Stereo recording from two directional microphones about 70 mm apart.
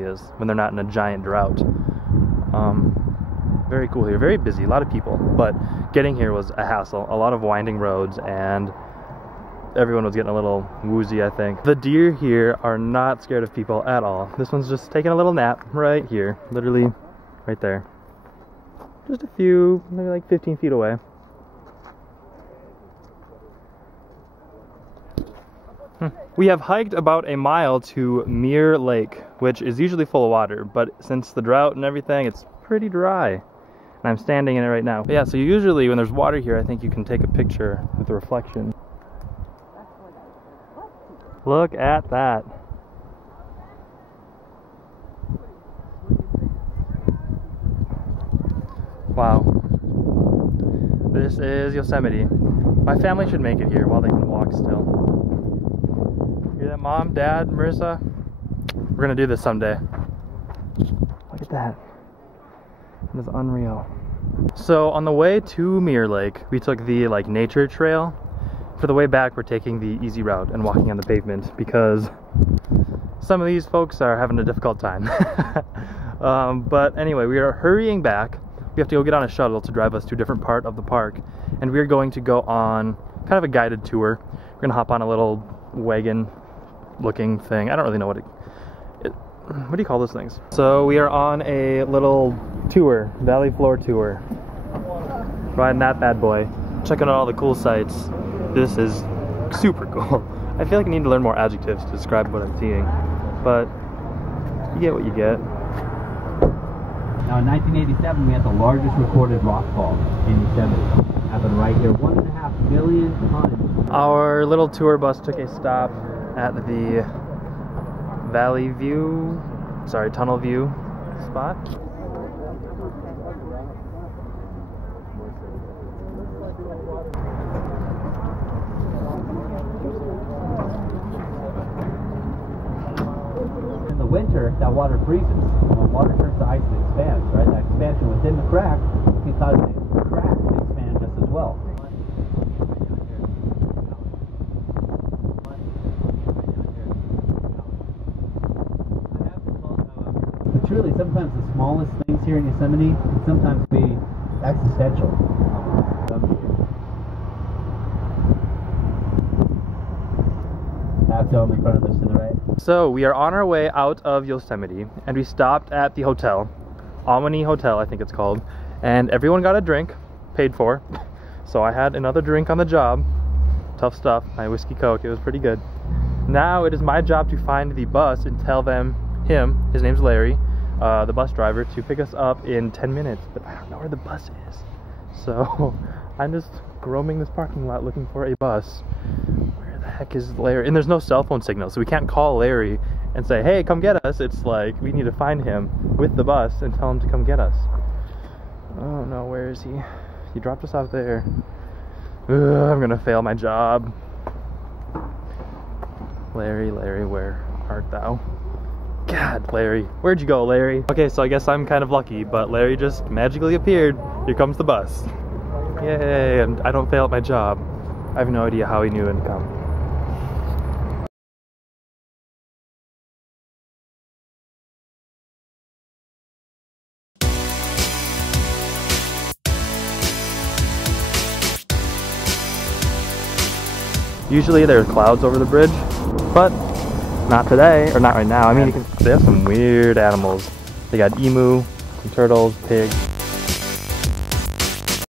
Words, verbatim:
is when they're not in a giant drought. Um, very cool here, very busy, a lot of people, but getting here was a hassle, a lot of winding roads, and everyone was getting a little woozy, I think. The deer here are not scared of people at all. This one's just taking a little nap right here, literally right there. Just a few, maybe like fifteen feet away. We have hiked about a mile to Mirror Lake, which is usually full of water, but since the drought and everything, it's pretty dry. And I'm standing in it right now. But yeah, so usually when there's water here, I think you can take a picture with the reflection. Look at that. Wow. This is Yosemite. My family should make it here while they can walk still. Hear that, Mom, Dad, Marissa? We're gonna do this someday. Look at that. It is unreal. So on the way to Mirror Lake, we took the like nature trail. For the way back, we're taking the easy route and walking on the pavement because some of these folks are having a difficult time. um, but anyway, we are hurrying back. We have to go get on a shuttle to drive us to a different part of the park, and we are going to go on kind of a guided tour. We're gonna hop on a little wagon looking thing. I don't really know what it, it what do you call those things? So we are on a little tour, valley floor tour, riding that bad boy, checking out all the cool sights. This is super cool. I feel like I need to learn more adjectives to describe what I'm seeing, but you get what you get. Now in nineteen eighty-seven, we had the largest recorded rockfall in Yosemite. Happened right here, one and a half million tons. Our little tour bus took a stop at the Valley View, sorry, Tunnel View spot. Winter, that water freezes. When water turns to ice, it expands, right? That expansion within the crack can cause the crack to expand just as well. But truly, sometimes the smallest things here in Yosemite can sometimes be existential. That's over in front of us to the right. So we are on our way out of Yosemite, and we stopped at the hotel, Amani Hotel I think it's called, and everyone got a drink, paid for. So I had another drink on the job, tough stuff, my whiskey coke, it was pretty good. Now it is my job to find the bus and tell them, him, his name's Larry, uh, the bus driver, to pick us up in ten minutes, but I don't know where the bus is. So I'm just roaming this parking lot looking for a bus. Where the heck is Larry? And there's no cell phone signal, so we can't call Larry and say, hey, come get us. It's like, we need to find him with the bus and tell him to come get us. Oh no, where is he? He dropped us off there. Ugh, I'm gonna fail my job. Larry, Larry, where art thou? God, Larry, where'd you go, Larry? Okay, so I guess I'm kind of lucky, but Larry just magically appeared. Here comes the bus. Yay, and I don't fail at my job. I have no idea how he knew it'd come. Usually there's clouds over the bridge, but not today, or not right now. I mean, you can, they have some weird animals. They got emu, some turtles, pigs.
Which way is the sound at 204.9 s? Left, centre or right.
Left.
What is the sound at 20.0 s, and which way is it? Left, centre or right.
Speech, left.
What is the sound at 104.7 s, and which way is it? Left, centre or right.
Speech, centre.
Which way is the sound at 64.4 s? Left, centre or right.
Centre.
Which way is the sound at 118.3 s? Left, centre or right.
Centre.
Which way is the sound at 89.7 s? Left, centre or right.
Centre.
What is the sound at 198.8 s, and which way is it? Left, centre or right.
Speech, centre.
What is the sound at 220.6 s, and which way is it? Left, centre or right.
Vehicle, centre.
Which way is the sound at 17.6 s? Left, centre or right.
Centre.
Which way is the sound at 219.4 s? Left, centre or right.
Left.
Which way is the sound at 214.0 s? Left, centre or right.
Right.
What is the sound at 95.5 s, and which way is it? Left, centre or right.
Speech, right.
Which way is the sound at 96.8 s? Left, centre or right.
Centre.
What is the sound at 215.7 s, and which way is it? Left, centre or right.
Vehicle, centre.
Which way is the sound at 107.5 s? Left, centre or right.
Centre.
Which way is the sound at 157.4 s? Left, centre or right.
Centre.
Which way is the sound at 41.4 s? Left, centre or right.
Centre.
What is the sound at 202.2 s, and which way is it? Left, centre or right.
Speech, centre.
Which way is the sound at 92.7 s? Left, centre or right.
Right.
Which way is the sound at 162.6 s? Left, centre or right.
Centre.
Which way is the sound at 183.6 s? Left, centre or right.
Centre.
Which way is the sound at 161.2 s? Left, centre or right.
Right.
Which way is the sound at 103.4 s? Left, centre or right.
Centre.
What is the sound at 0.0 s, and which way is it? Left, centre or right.
Speech, centre.